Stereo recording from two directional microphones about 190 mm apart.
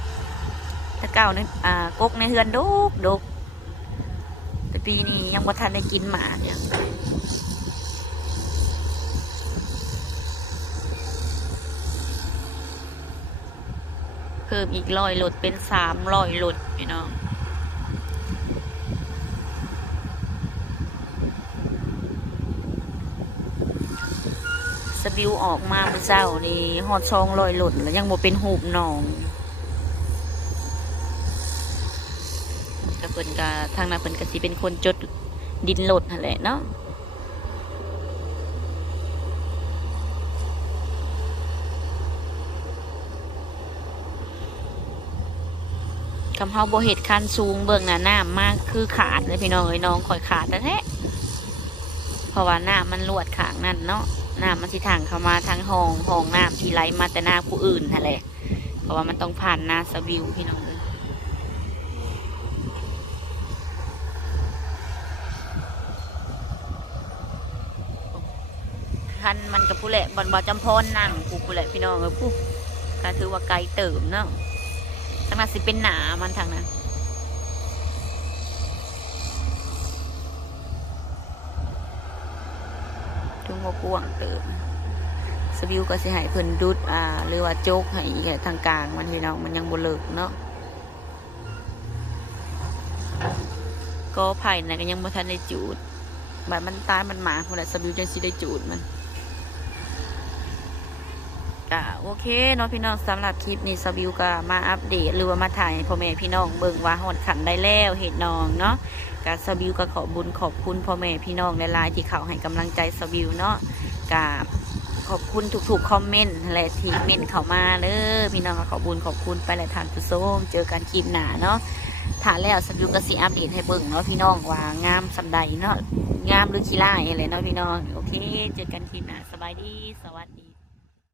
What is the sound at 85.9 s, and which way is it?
Speech, 15° left (ahead or behind).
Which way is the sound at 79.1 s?
30° left (ahead or behind).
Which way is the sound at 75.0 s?
35° left (ahead or behind).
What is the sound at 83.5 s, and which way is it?
Speech, 5° left (ahead or behind).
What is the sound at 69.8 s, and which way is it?
Speech, 10° right (ahead or behind).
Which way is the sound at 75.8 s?
10° right (ahead or behind).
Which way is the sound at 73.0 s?
10° right (ahead or behind).